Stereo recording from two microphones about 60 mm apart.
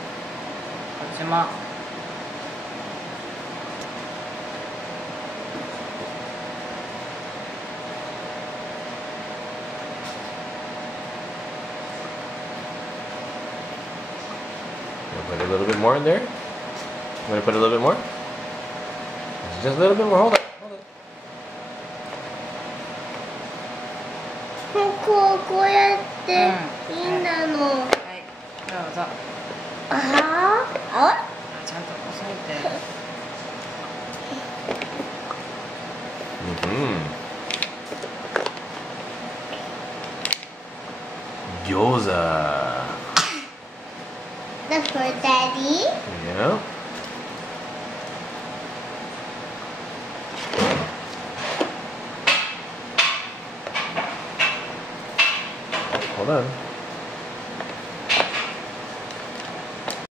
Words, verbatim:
하지마. Put a little bit more in there. I'm gonna put a little bit more. Just a little bit more. Hold it. Hold it.こうこうやっていいんだの。はい。どうぞ。ああ。あ？ちゃんと押さえて。うん。餃子。That's for Daddy? Yeah. Hold on.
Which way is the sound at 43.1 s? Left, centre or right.
Centre.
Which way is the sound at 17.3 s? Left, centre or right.
Centre.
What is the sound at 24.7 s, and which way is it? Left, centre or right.
Child singing, centre.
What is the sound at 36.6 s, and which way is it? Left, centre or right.
Speech, centre.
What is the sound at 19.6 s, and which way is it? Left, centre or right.
Speech, centre.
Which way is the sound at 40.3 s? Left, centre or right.
Left.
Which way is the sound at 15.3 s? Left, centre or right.
Centre.